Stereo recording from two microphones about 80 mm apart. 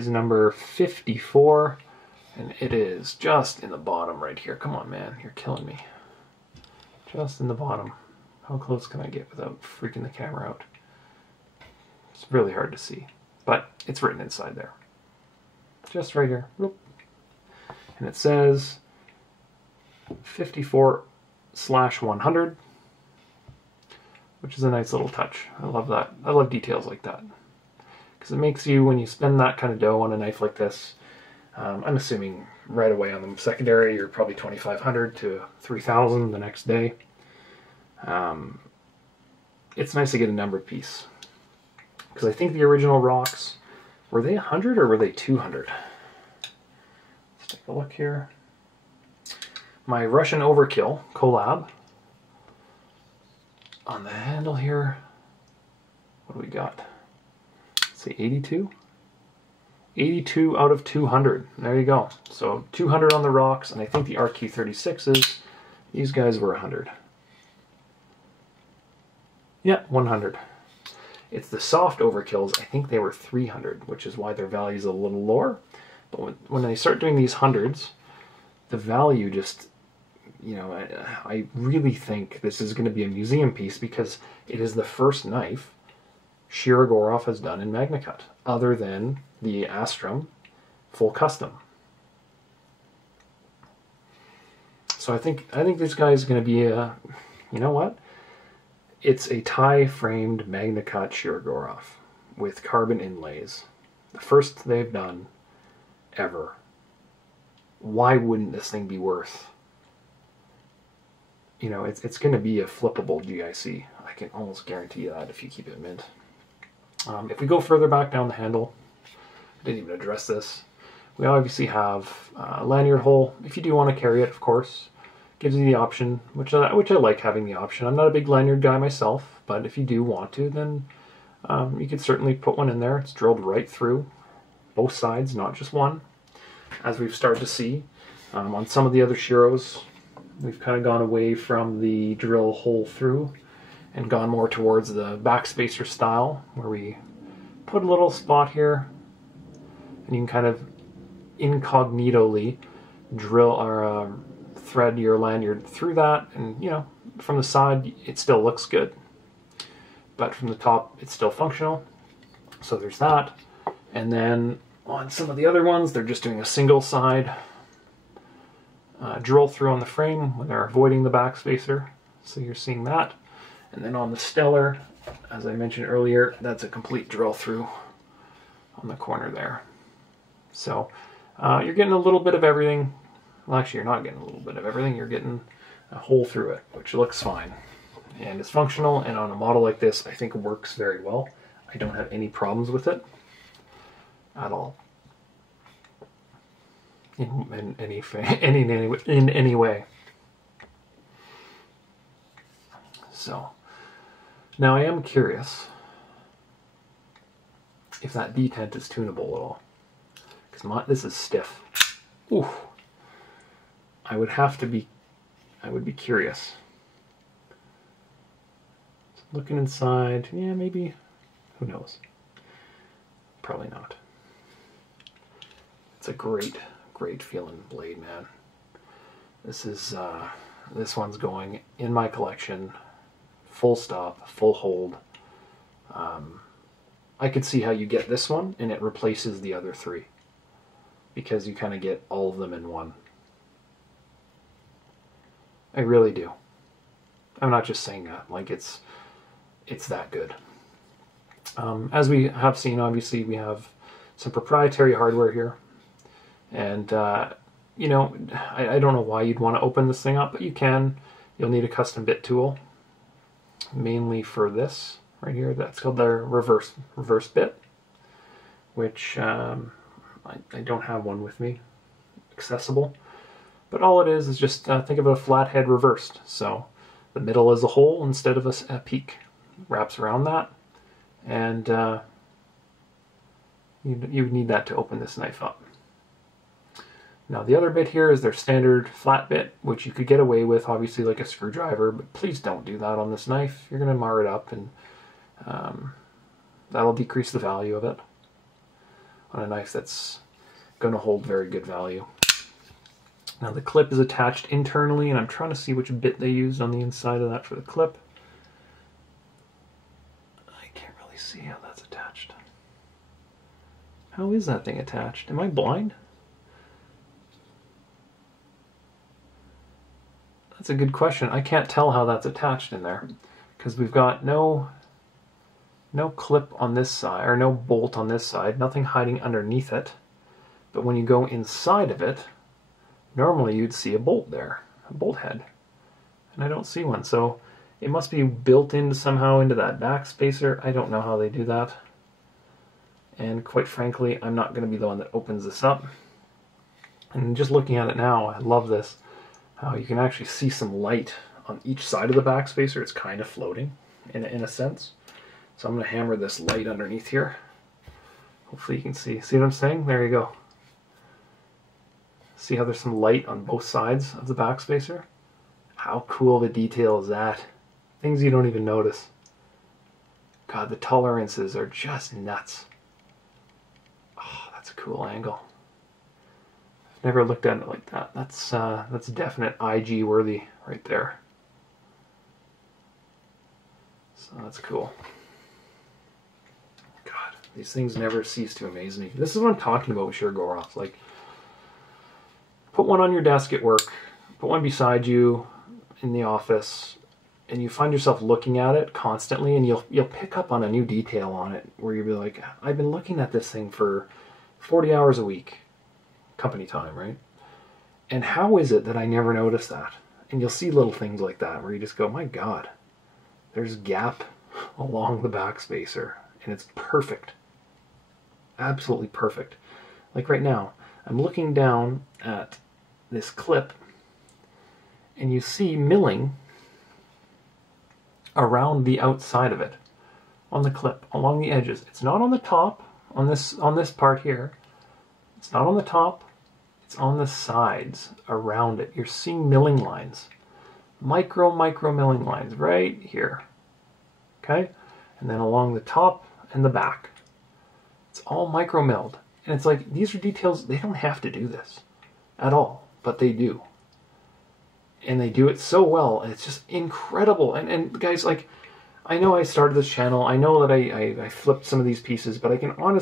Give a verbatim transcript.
is number fifty-four, and it is just in the bottom right here. Come on, man, you're killing me. Just in the bottom. How close can I get without freaking the camera out? It's really hard to see, but it's written inside there. Just right here. Whoop. And it says fifty-four slash one hundred, which is a nice little touch. I love that. I love details like that. Because it makes you, when you spend that kind of dough on a knife like this, um, I'm assuming right away on the secondary, you're probably twenty-five hundred to three thousand the next day. Um, it's nice to get a numbered piece. Because I think the original rocks, were they one hundred or were they two hundred? Let's take a look here. My Russian Overkill collab. On the handle here, what do we got? Say eighty-two? eighty-two out of two hundred. There you go. So two hundred on the rocks, and I think the R Q thirty-sixes, these guys were one hundred. Yeah, one hundred. It's the soft overkills, I think they were three hundred, which is why their value is a little lower. But when, when I start doing these hundreds, the value just, you know, I, I really think this is going to be a museum piece because it is the first knife Shirogorov has done in MagnaCut, other than the Astrom full custom. So I think I think this guy is going to be a, you know what? It's a tie-framed MagnaCut Shirogorov with carbon inlays. The first they've done ever. Why wouldn't this thing be worth? You know, it's it's going to be a flippable G I C. I can almost guarantee that if you keep it mint. Um, if we go further back down the handle, I didn't even address this. We obviously have a lanyard hole. If you do want to carry it, of course, gives you the option, which I, which I like having the option. I'm not a big lanyard guy myself, but if you do want to, then um, you could certainly put one in there. It's drilled right through both sides, not just one, as we've started to see um, on some of the other Shiros. We've kind of gone away from the drill hole through and gone more towards the backspacer style, where we put a little spot here, and you can kind of incognitally drill or uh, thread your lanyard through that, and you know, from the side it still looks good, but from the top it's still functional. So there's that. And then on some of the other ones, they're just doing a single side uh, drill through on the frame when they're avoiding the backspacer. So you're seeing that. And then on the Stellar, as I mentioned earlier, that's a complete drill through on the corner there. So uh, you're getting a little bit of everything. Well, actually, you're not getting a little bit of everything. You're getting a hole through it, which looks fine. And it's functional, and on a model like this, I think it works very well. I don't have any problems with it at all. In, in, any, any, in, any, in any way. So, now I am curious if that detent is tunable at all. Because this is stiff. Ooh. I would have to be, I would be curious. So looking inside, yeah, maybe, who knows? Probably not. It's a great, great feeling blade, man. This is, uh, this one's going in my collection. Full stop, full hold. Um, I could see how you get this one and it replaces the other three, because you kind of get all of them in one. I really do. I'm not just saying that. Like, it's it's that good. Um, as we have seen, obviously, we have some proprietary hardware here. And, uh, you know, I, I don't know why you'd want to open this thing up, but you can. You'll need a custom bit tool, mainly for this right here. That's called the reverse reverse bit, which um, I, I don't have one with me accessible. But all it is is just uh, think of a flathead reversed. So the middle is a hole instead of a, a peak. Wraps around that, and uh, you, you would need that to open this knife up. Now the other bit here is their standard flat bit, which you could get away with, obviously, like a screwdriver, but please don't do that on this knife. You're going to mar it up, and um, that'll decrease the value of it on a knife that's going to hold very good value. Now the clip is attached internally, and I'm trying to see which bit they used on the inside of that for the clip. I can't really see how that's attached. How is that thing attached? Am I blind? That's a good question. I can't tell how that's attached in there, because we've got no no clip on this side, or no bolt on this side, nothing hiding underneath it. But when you go inside of it, normally you'd see a bolt there, a bolt head, and I don't see one. So it must be built in somehow into that back spacer. I don't know how they do that. And quite frankly, I'm not going to be the one that opens this up. And just looking at it now, I love this. How you can actually see some light on each side of the back spacer. It's kind of floating in a, in a sense. So I'm going to hammer this light underneath here. Hopefully you can see. See what I'm saying? There you go. See how there's some light on both sides of the back spacer? How cool of a detail is that? Things you don't even notice. God, the tolerances are just nuts. Oh, that's a cool angle. Never looked at it like that. That's uh, that's definite I G worthy right there. So that's cool. God, these things never cease to amaze me. This is what I'm talking about with Shirogorov. Like, put one on your desk at work, put one beside you in the office, and you find yourself looking at it constantly, and you'll you'll pick up on a new detail on it where you'll be like, I've been looking at this thing for forty hours a week. Company time, right? And how is it that I never noticed that? And you'll see little things like that where you just go, my God, there's gap along the back spacer, and it's perfect. Absolutely perfect. Like right now, I'm looking down at this clip, and you see milling around the outside of it on the clip, along the edges. It's not on the top, on this on this part here. It's not on the top. It's on the sides around it. You're seeing milling lines. Micro, micro milling lines right here. Okay? And then along the top and the back. It's all micro milled. And it's like, these are details, they don't have to do this at all, but they do. And they do it so well, and it's just incredible. And, and guys, like, I know I started this channel, I know that I, I, I flipped some of these pieces, but I can honestly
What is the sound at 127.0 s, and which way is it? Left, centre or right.
Speech, centre.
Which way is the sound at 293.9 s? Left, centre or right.
Left.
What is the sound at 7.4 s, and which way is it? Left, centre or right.
Speech, left.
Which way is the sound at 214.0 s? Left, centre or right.
Centre.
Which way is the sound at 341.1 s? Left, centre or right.
Left.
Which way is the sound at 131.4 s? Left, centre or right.
Left.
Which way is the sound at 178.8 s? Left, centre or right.
Centre.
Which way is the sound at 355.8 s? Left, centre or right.
Centre.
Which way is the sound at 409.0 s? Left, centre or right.
Left.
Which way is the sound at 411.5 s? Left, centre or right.
Centre.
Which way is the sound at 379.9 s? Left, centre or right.
Left.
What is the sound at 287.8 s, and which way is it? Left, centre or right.
Speech, left.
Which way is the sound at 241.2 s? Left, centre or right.
Centre.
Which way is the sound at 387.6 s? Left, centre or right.
Centre.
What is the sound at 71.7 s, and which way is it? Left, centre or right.
Speech, left.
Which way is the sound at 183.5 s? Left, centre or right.
Left.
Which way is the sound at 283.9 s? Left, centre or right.
Left.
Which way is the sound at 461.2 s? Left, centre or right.
Centre.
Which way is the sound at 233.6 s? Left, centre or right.
Left.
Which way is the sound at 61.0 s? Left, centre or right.
Centre.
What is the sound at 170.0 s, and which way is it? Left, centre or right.
Speech, left.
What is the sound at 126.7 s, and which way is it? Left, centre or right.
Speech, left.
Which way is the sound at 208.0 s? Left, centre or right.
Left.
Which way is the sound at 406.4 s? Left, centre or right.
Centre.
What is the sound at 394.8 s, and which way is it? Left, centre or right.
Speech, left.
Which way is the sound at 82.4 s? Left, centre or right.
Centre.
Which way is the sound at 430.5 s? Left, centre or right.
Left.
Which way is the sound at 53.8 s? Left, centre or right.
Centre.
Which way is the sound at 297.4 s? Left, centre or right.
Left.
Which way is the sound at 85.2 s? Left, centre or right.
Left.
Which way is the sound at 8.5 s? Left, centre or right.
Left.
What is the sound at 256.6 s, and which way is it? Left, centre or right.
Speech, left.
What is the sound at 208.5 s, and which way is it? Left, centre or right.
Speech, left.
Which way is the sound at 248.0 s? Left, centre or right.
Centre.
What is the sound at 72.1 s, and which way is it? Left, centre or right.
Speech, centre.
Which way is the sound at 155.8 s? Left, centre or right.
Left.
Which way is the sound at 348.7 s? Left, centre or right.
Left.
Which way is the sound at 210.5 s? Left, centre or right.
Left.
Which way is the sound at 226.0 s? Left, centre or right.
Left.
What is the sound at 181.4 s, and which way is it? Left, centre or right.
Speech, centre.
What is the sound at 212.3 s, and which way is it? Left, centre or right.
Cat, left.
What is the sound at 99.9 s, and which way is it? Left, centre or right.
Speech, left.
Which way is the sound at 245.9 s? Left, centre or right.
Centre.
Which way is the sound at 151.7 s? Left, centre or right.
Centre.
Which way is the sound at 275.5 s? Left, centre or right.
Left.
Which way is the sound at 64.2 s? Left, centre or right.
Centre.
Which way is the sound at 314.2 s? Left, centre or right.
Left.